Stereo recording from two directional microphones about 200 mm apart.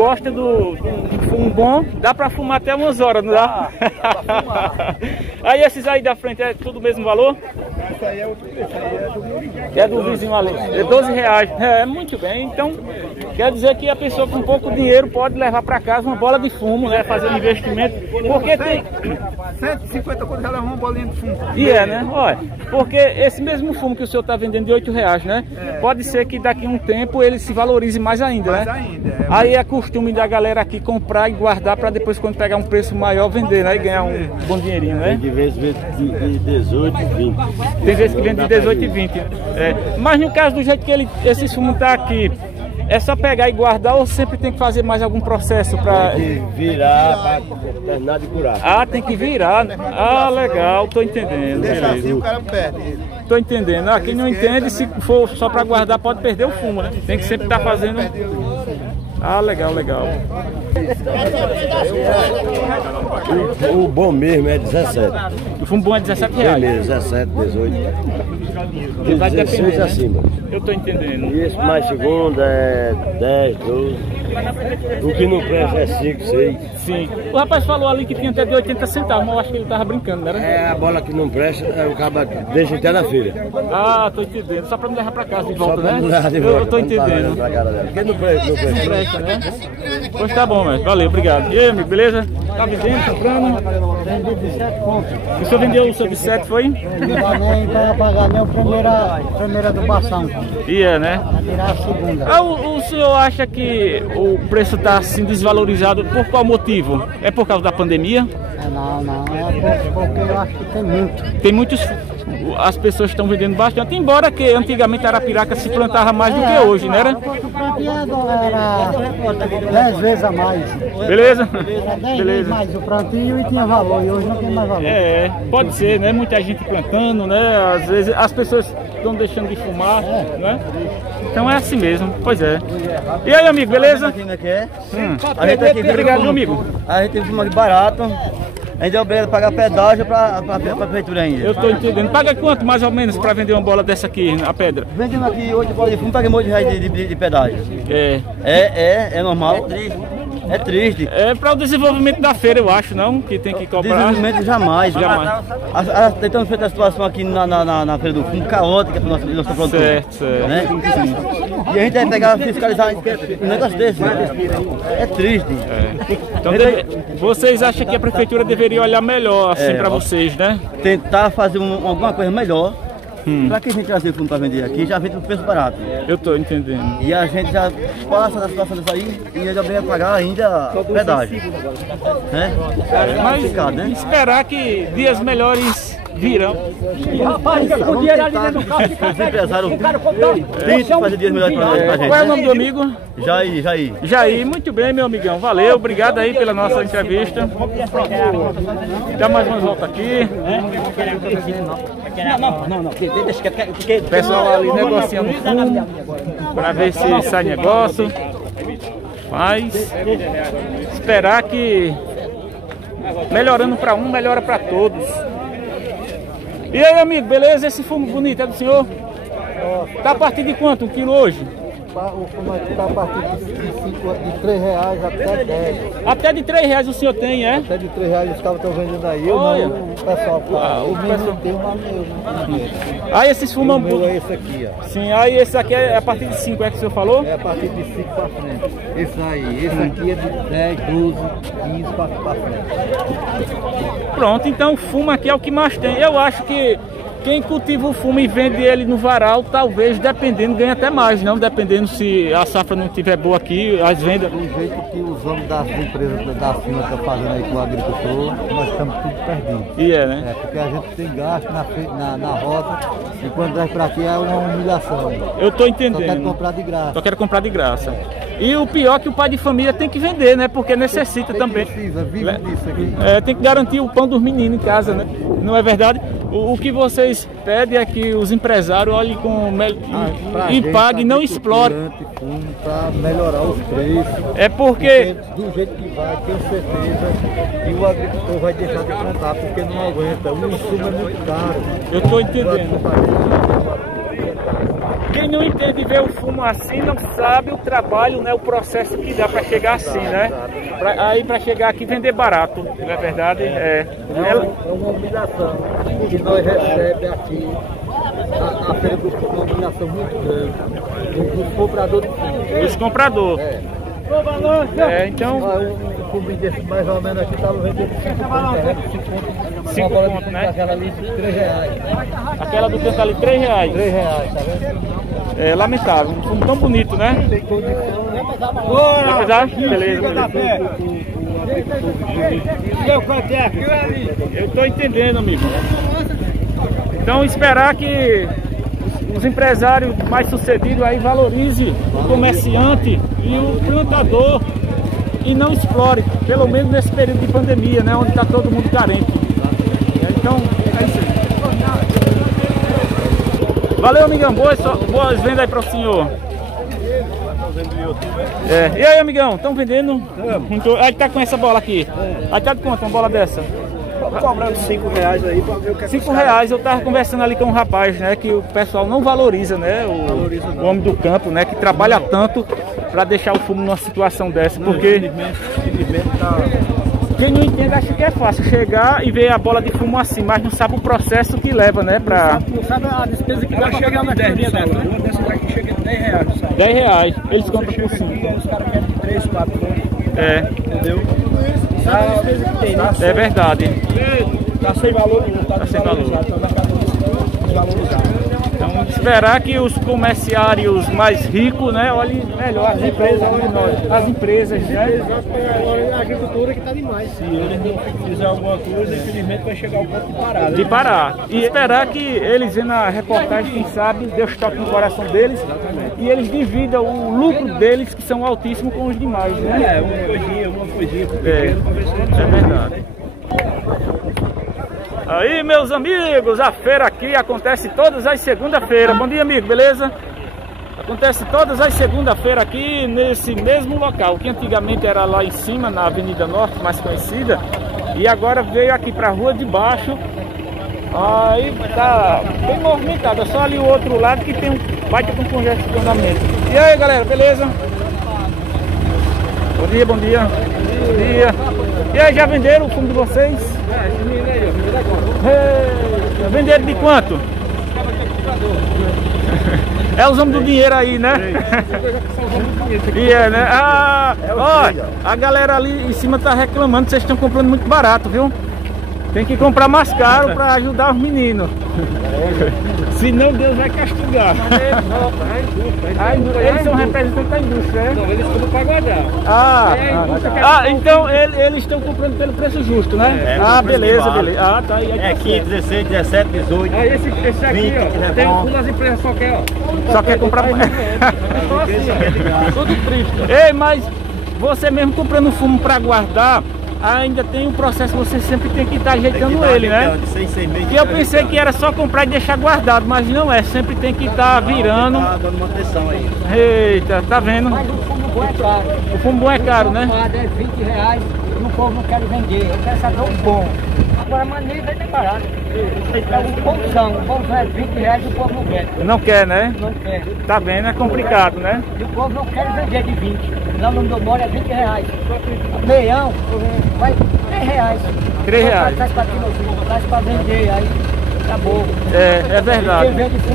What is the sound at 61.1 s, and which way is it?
Speech, 25° right (ahead or behind).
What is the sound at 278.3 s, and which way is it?
Speech, 25° right (ahead or behind).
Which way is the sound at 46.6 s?
40° left (ahead or behind).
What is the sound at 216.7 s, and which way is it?
A man's voice, 10° right (ahead or behind).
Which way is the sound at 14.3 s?
15° right (ahead or behind).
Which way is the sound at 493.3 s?
5° right (ahead or behind).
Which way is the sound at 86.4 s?
30° right (ahead or behind).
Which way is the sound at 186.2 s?
40° right (ahead or behind).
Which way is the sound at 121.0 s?
5° left (ahead or behind).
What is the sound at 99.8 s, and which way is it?
Speech, 5° left (ahead or behind).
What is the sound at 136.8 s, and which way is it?
A man's voice, 20° right (ahead or behind).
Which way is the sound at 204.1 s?
15° right (ahead or behind).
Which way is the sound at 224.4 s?
20° right (ahead or behind).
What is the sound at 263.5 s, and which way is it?
Speech, 20° right (ahead or behind).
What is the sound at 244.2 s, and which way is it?
A man's voice, 5° right (ahead or behind).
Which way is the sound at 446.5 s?
15° right (ahead or behind).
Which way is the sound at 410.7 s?
5° left (ahead or behind).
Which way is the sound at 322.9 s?
Centre (ahead or behind).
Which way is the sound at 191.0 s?
10° left (ahead or behind).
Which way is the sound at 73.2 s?
30° right (ahead or behind).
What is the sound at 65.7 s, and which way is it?
Speech, 25° right (ahead or behind).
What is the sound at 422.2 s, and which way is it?
Speech, 10° left (ahead or behind).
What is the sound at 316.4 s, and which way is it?
Speech, 15° right (ahead or behind).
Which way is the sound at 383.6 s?
55° right (ahead or behind).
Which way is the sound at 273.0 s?
25° right (ahead or behind).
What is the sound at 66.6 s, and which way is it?
A man's voice, 50° right (ahead or behind).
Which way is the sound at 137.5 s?
Centre (ahead or behind).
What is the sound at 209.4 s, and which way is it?
Speech, 5° left (ahead or behind).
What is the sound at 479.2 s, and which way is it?
Speech, 20° left (ahead or behind).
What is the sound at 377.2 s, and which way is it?
Speech, 20° left (ahead or behind).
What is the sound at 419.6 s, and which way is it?
Speech, 40° left (ahead or behind).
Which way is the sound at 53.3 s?
15° right (ahead or behind).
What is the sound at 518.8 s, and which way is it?
Speech, 15° right (ahead or behind).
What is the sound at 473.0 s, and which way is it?
Speech, 40° left (ahead or behind).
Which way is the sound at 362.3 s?
20° right (ahead or behind).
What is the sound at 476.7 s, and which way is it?
Speech, 5° right (ahead or behind).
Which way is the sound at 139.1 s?
10° right (ahead or behind).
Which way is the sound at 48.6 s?
5° right (ahead or behind).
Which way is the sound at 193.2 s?
10° left (ahead or behind).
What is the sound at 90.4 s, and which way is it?
Speech, 30° right (ahead or behind).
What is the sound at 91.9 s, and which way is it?
Speech, 5° right (ahead or behind).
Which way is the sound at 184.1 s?
35° right (ahead or behind).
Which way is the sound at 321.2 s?
55° right (ahead or behind).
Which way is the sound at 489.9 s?
15° left (ahead or behind).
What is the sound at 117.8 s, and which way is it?
Speech, 10° left (ahead or behind).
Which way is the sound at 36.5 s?
45° left (ahead or behind).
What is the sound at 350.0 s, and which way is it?
Vehicle, 20° left (ahead or behind).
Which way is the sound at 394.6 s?
30° left (ahead or behind).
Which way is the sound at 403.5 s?
20° left (ahead or behind).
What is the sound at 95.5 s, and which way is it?
Speech, 40° left (ahead or behind).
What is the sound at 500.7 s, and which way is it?
Speech, 20° right (ahead or behind).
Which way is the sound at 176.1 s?
25° right (ahead or behind).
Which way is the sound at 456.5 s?
Centre (ahead or behind).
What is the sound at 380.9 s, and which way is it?
Speech, 10° left (ahead or behind).